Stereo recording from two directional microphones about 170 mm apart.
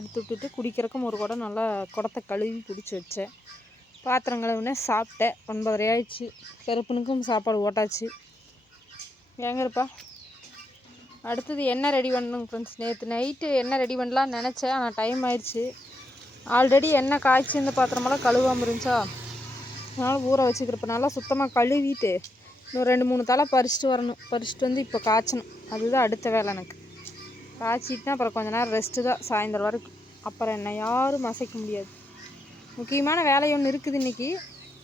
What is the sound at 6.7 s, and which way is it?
Speech, 35° left (ahead or behind).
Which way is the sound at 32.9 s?
15° left (ahead or behind).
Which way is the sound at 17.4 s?
10° left (ahead or behind).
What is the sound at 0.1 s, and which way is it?
A woman's voice, 15° left (ahead or behind).